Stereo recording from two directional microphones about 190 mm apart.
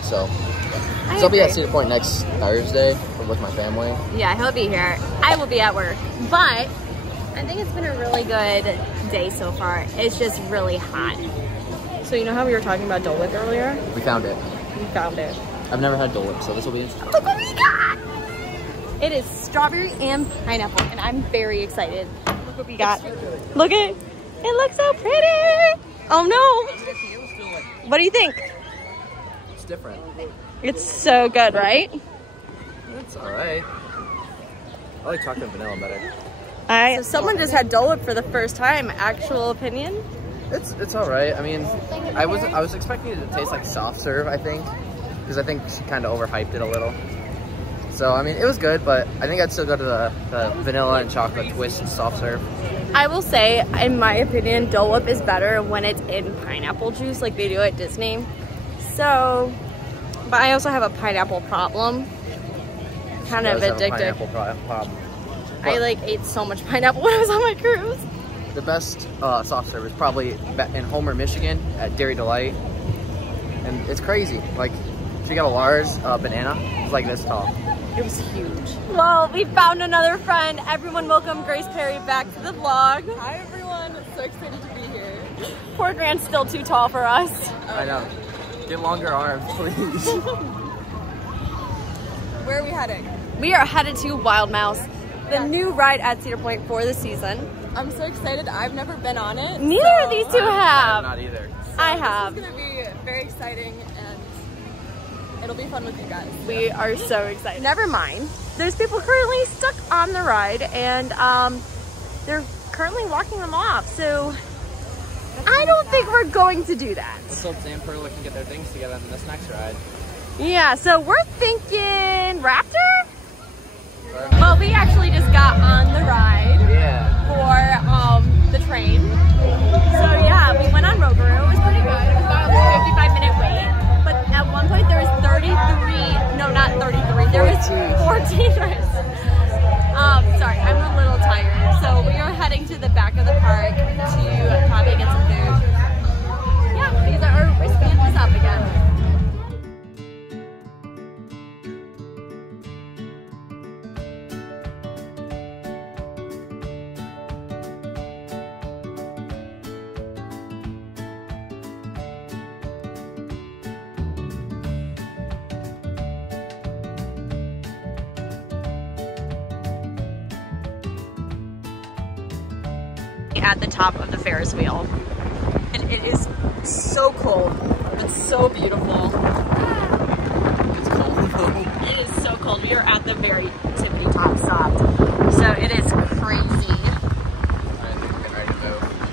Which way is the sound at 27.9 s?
15° right (ahead or behind).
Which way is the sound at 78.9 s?
10° left (ahead or behind).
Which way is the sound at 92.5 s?
20° left (ahead or behind).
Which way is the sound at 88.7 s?
10° right (ahead or behind).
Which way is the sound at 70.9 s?
10° left (ahead or behind).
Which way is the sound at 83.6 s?
25° left (ahead or behind).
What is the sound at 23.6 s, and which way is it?
Speech, 10° right (ahead or behind).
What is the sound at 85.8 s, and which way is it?
Speech, 10° left (ahead or behind).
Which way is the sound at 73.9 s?
15° left (ahead or behind).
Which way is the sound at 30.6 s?
5° right (ahead or behind).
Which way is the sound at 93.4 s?
Centre (ahead or behind).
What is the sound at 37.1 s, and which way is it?
Speech, 15° left (ahead or behind).